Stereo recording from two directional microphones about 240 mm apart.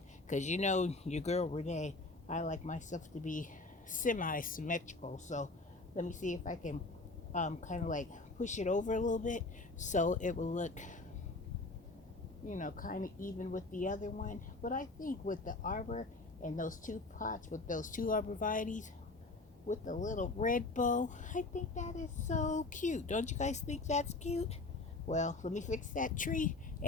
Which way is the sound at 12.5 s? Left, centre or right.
Left.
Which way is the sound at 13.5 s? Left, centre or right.
Left.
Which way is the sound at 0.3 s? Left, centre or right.
Left.